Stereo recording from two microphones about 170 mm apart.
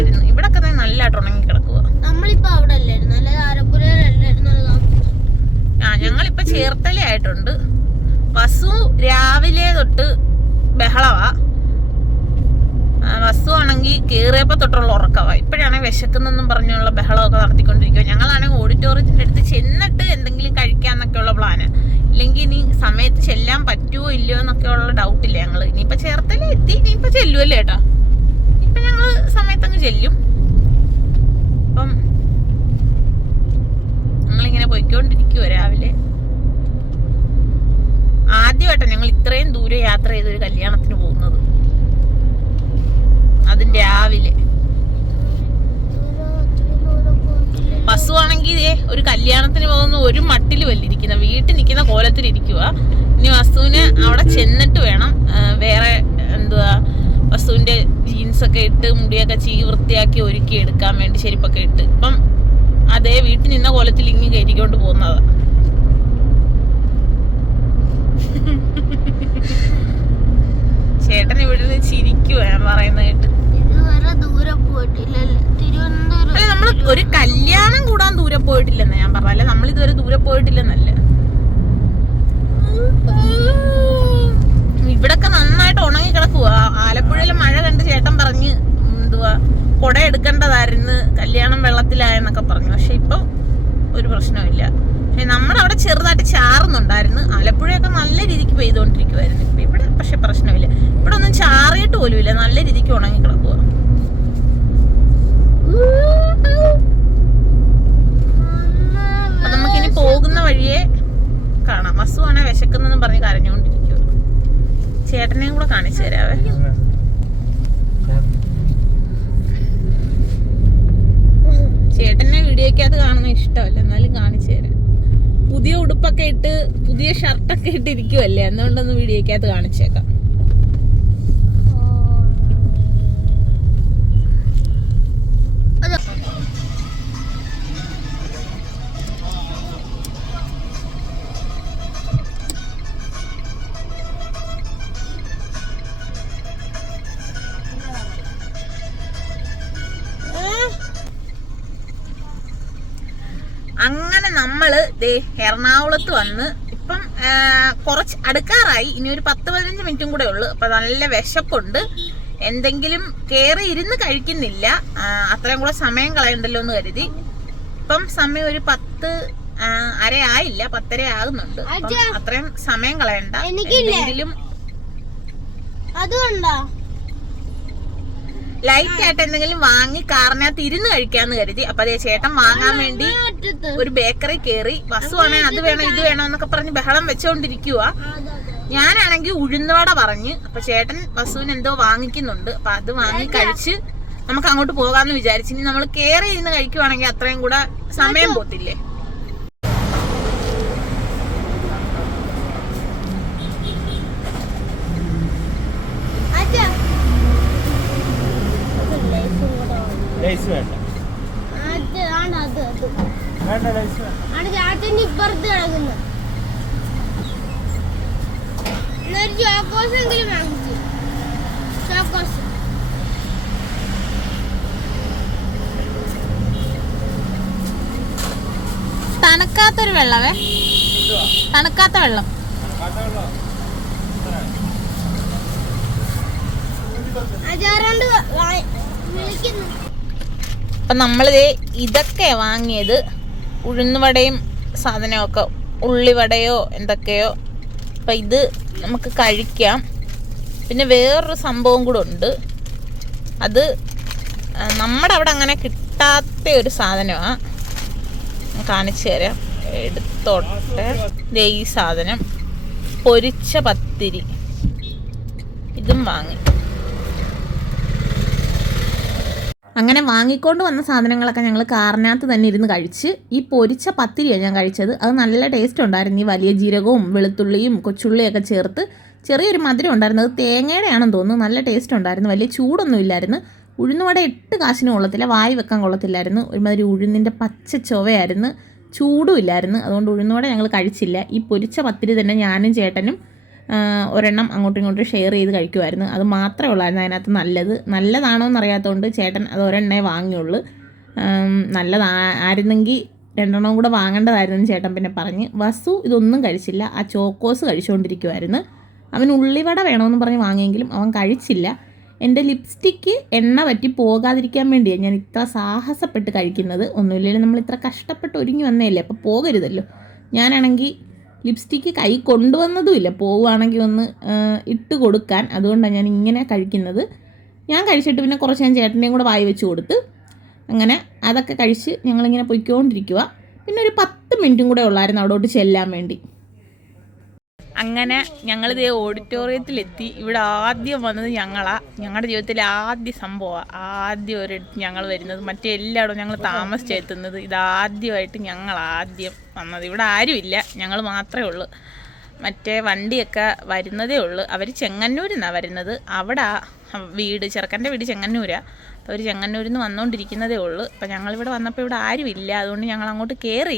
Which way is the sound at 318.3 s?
20° left (ahead or behind).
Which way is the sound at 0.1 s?
15° right (ahead or behind).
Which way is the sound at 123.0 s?
30° right (ahead or behind).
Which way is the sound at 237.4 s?
90° right.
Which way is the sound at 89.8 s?
15° right (ahead or behind).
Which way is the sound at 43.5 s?
15° right (ahead or behind).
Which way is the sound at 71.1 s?
10° right (ahead or behind).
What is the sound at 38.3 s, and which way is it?
Speech, 15° right (ahead or behind).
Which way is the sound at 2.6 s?
20° left (ahead or behind).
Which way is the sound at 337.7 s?
10° right (ahead or behind).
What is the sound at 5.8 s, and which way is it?
Vehicle, 5° right (ahead or behind).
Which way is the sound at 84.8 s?
10° right (ahead or behind).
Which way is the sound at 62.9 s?
30° right (ahead or behind).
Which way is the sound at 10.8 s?
15° right (ahead or behind).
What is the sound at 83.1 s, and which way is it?
Baby cry, 25° left (ahead or behind).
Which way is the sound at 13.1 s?
15° right (ahead or behind).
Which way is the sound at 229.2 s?
25° right (ahead or behind).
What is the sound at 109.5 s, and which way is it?
Vehicle, 10° right (ahead or behind).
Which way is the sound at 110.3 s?
10° right (ahead or behind).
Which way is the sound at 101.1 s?
15° right (ahead or behind).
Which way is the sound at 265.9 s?
10° right (ahead or behind).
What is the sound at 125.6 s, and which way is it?
Speech, 30° right (ahead or behind).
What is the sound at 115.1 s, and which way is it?
Speech, 10° right (ahead or behind).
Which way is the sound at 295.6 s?
15° left (ahead or behind).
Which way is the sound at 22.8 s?
15° right (ahead or behind).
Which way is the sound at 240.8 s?
5° right (ahead or behind).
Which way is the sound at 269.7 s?
25° left (ahead or behind).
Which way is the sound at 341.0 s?
5° right (ahead or behind).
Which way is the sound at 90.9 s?
10° right (ahead or behind).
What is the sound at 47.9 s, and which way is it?
Speech, 30° right (ahead or behind).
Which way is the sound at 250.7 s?
5° right (ahead or behind).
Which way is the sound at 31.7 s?
15° right (ahead or behind).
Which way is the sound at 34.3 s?
15° right (ahead or behind).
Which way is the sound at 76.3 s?
15° right (ahead or behind).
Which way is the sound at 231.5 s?
25° right (ahead or behind).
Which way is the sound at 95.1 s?
10° right (ahead or behind).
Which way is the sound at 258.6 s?
Centre (ahead or behind).